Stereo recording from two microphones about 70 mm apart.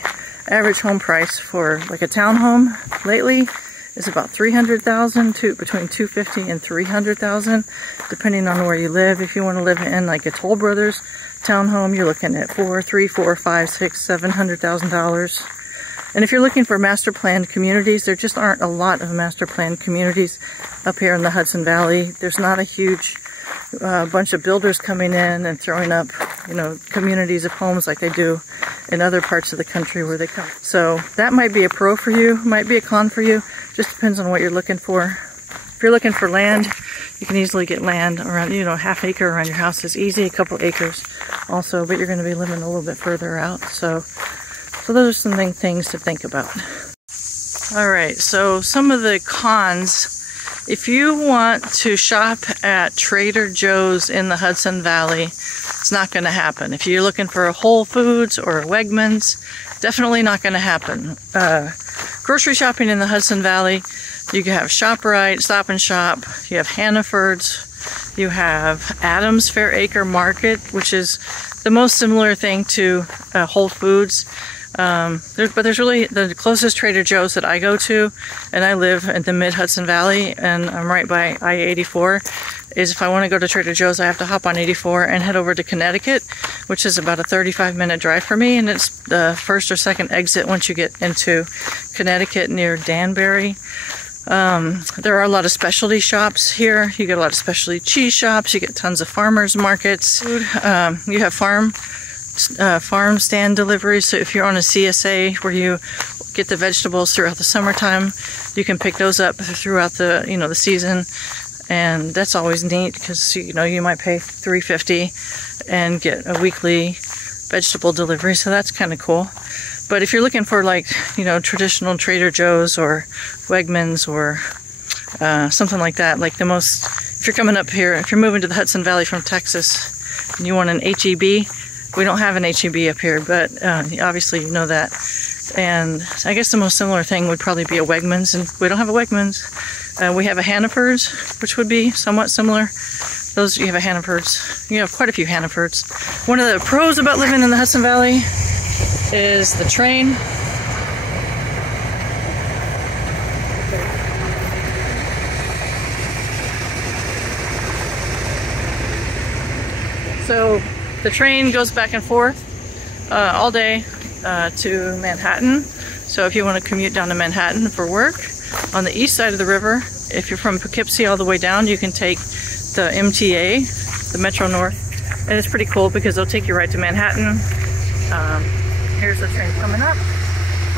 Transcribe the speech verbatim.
Average home price for like a townhome lately is about three hundred thousand to between two hundred fifty and three hundred thousand, depending on where you live. If you want to live in like a Toll Brothers townhome, you're looking at four, three, four, five, six, seven hundred thousand dollars. And if you're looking for master planned communities, there just aren't a lot of master planned communities up here in the Hudson Valley. There's not a huge uh, bunch of builders coming in and throwing up, you know, communities of homes like they do in other parts of the country where they come. So that might be a pro for you, might be a con for you. Just depends on what you're looking for. If you're looking for land, you can easily get land around, you know, half acre around your house is easy, a couple acres also, but you're going to be living a little bit further out. So, so those are some things to think about. All right, so some of the cons. If you want to shop at Trader Joe's in the Hudson Valley, it's not going to happen. If you're looking for a Whole Foods or a Wegmans, definitely not going to happen. Uh, grocery shopping in the Hudson Valley, you can have ShopRite, Stop and Shop, you have Hannaford's, you have Adams Fair Acre Market, which is the most similar thing to uh, Whole Foods. Um, there's, but there's really the closest Trader Joe's that I go to, and I live in the mid-Hudson Valley, and I'm right by I eighty-four, is if I want to go to Trader Joe's, I have to hop on eighty-four and head over to Connecticut, which is about a thirty-five minute drive for me, and it's the first or second exit once you get into Connecticut near Danbury. Um, there are a lot of specialty shops here. You get a lot of specialty cheese shops. You get tons of farmers markets. Um, you have farm uh, farm stand deliveries. So if you're on a C S A where you get the vegetables throughout the summertime, you can pick those up throughout the you know the season, and that's always neat because you know you might pay three fifty and get a weekly vegetable delivery. So that's kind of cool. But if you're looking for like, you know, traditional Trader Joe's or Wegmans or uh, something like that, like the most, if you're coming up here, if you're moving to the Hudson Valley from Texas and you want an H E B, we don't have an H E B up here, but uh, obviously you know that. And I guess the most similar thing would probably be a Wegmans, and we don't have a Wegmans. Uh, we have a Hannaford's, which would be somewhat similar. Those, you have a Hannaford's. You have quite a few Hannaford's. One of the pros about living in the Hudson Valley is the train. So the train goes back and forth uh, all day uh, to Manhattan. So if you want to commute down to Manhattan for work, on the east side of the river, if you're from Poughkeepsie all the way down, you can take the M T A, the Metro North, and it's pretty cool because they'll take you right to Manhattan. Um, Here's the train coming up.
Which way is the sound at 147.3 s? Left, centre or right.
Right.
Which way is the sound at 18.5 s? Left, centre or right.
Right.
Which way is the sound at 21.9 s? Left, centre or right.
Right.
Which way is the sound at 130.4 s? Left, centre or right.
Centre.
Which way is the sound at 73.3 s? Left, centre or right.
Right.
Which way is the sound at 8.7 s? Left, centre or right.
Right.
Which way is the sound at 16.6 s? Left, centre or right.
Right.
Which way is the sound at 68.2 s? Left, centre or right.
Centre.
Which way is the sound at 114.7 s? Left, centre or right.
Centre.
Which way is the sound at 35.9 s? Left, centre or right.
Right.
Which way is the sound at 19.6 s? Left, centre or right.
Right.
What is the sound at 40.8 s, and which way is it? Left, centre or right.
Speech, right.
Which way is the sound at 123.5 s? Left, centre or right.
Centre.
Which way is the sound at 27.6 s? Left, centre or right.
Right.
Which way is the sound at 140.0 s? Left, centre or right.
Centre.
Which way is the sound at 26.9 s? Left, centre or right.
Right.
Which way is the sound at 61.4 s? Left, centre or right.
Right.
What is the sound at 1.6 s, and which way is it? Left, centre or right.
Speech, centre.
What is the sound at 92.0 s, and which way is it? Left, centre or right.
Speech, centre.